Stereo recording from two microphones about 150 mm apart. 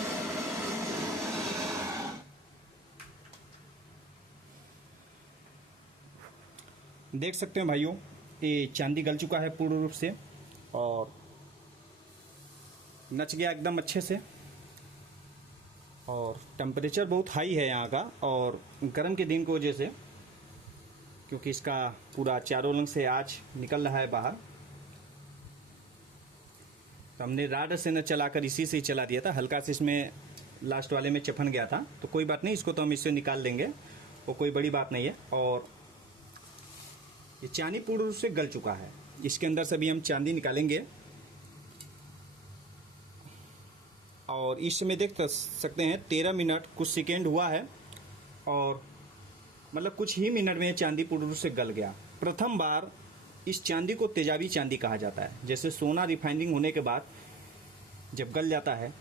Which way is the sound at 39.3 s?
60° right (ahead or behind).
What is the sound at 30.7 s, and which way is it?
Speech, 90° right.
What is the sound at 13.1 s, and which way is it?
Speech, 90° right.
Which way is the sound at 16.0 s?
50° right (ahead or behind).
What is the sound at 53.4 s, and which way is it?
Speech, 75° right (ahead or behind).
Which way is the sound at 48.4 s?
85° right.